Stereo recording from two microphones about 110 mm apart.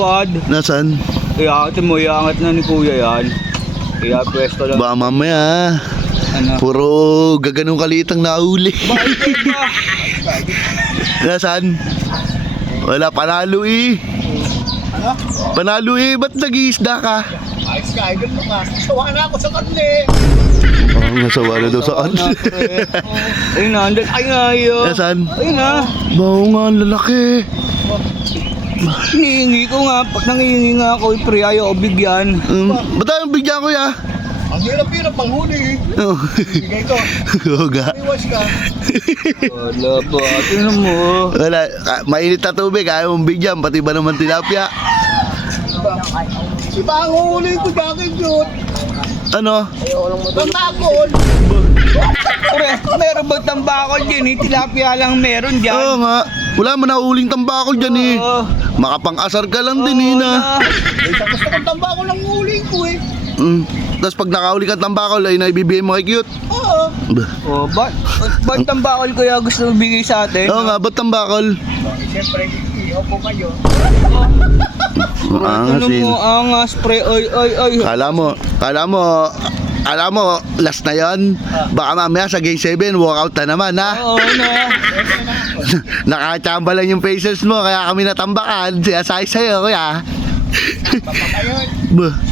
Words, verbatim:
Nasaan? Iaangat mo, iaangat na ni kuya yan. Kaya pwesto lang. Ba mamaya. Ano? Puro gaganong kaliit ang nauli. Nasaan? Wala, panalo eh. Ano? Panalo eh, ba't nag-iisda ka? Ayos ka, idol mo ka. Sawa na ako sa kanli. Oo, oh, nasawa na daw sa kanli. Ayun na, andal. Ay nga yun. Nasaan? Ayun na. Bao nga, lalaki. Hinihingi ko nga, pag nangihingi nga ako, pre, ayaw ko bigyan. Um, ba't ayaw bigyan ko ya? Ang hirap-hirap panghuli eh. Oh. Bigay ko. Oo nga. Iwas ka. Wala pa, tingnan mo. Wala, mainit na tubig, ayaw mong bigyan, pati ba naman tilapia? Iba ang huli ko, bakit yun? Ano? Tambakol. Pre, meron ba tambakol dyan eh? Tilapia lang meron dyan. Oo nga. Wala mo na uling tambakol dyan eh. Uh, Makapang-asar ka lang uh, din eh na. Eh, gusto kong tambakol lang uling ko eh. Mm. Tapos pag nakauli ka tambakol ay naibibigay mo kay cute. Oo. Oh, ba't ba tambakol kuya gusto mo bigay sa atin? Oo nga, ba't tambakol? Siyempre, iyo po kayo. Angas eh. Angas, pre. Ay, ay, ay. Kala mo, kala mo, kala mo, last na yun. Baka mamaya sa game seven, walkout na naman ha. Oo na. Nakachamba lang yung faces mo, kaya kami natambakan. Siya say sa'yo kuya. Ba?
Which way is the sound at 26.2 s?
15° right (ahead or behind).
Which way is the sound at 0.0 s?
5° left (ahead or behind).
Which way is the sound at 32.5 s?
Centre (ahead or behind).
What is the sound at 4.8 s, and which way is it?
Speech, centre (ahead or behind).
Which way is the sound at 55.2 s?
10° left (ahead or behind).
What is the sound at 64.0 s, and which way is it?
A man's voice, 10° right (ahead or behind).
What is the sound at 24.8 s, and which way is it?
Speech, 15° right (ahead or behind).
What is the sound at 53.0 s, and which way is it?
A man's voice, 30° left (ahead or behind).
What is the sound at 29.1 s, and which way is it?
Speech, 25° left (ahead or behind).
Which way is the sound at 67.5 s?
25° left (ahead or behind).